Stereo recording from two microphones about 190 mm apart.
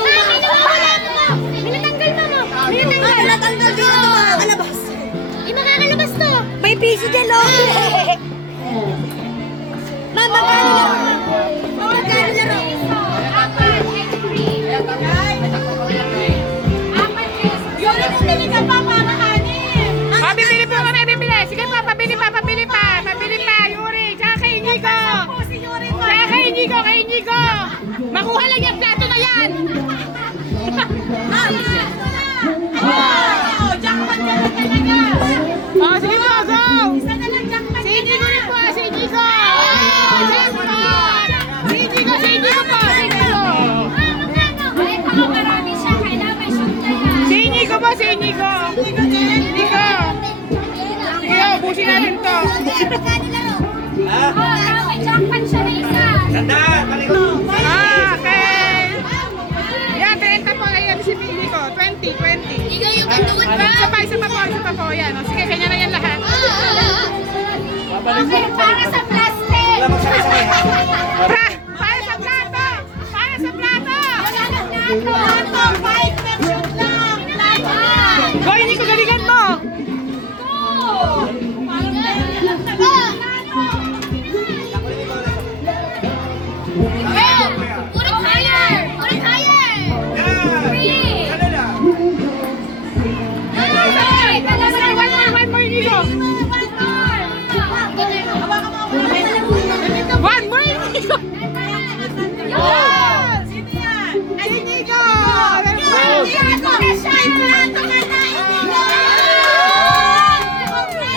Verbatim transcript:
Minatanggal mo mo. Minatanggal. Minatanggal dito. Makakalabas. Eh, makakalabas to. May piso din, lo. Mama, magkano laro? Magkano laro? Apat and three. Yun ang bibili ka pa, mga kanin. Oh, bibili po kami, bibili. Sige po, pabili pa, pabili pa. Pabili pa, Yuri. Tsaka kay Inigo. Tsaka kay Inigo, kay Inigo. Makuha lang yung plato na yan. Oh, jackpot ka na talaga. Oh, sige po, go. Isa na lang jackpot. Si Inigo rin po, si Inigo. Si Inigo, si Inigo po, si Inigo. Ay, pakamarami siya. Kailangan may shoot na yan. Si Inigo po, si Inigo. Inigo din. Inigo. Sige, ubusin natin to. Ha? Oh, may jackpot siya na isa. Tandaan, malikot. Ah, okay. Yan, trenta po. Ayan, si Inigo. twenty, twenty. Inigo yung kandugot ba? Isa pa, isa pa po, isa pa po. Yan, o. Sige, kanya na yan lahat. Para sa plastic. Para, para sa plato. Para sa plato. Plato, five na shoot lang. Plato. Go, Inigo, galingan mo. Go. Parang meron lang talaga. Put it higher! Put it higher! Three! One more, one more, Inigo! One more, Inigo! Yes! Sino yan? Inigo! Inigo! Inigo!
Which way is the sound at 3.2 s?
85° left.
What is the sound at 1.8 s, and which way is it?
Music, 60° left (ahead or behind).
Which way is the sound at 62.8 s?
65° left (ahead or behind).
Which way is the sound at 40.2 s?
20° right (ahead or behind).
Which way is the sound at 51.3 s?
10° left (ahead or behind).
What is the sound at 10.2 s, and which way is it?
Music, 20° left (ahead or behind).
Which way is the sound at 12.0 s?
60° left (ahead or behind).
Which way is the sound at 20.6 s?
5° right (ahead or behind).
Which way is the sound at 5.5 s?
55° left (ahead or behind).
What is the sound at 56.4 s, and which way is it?
Music, 40° right (ahead or behind).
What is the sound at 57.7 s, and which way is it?
Music, 5° right (ahead or behind).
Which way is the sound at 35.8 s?
20° right (ahead or behind).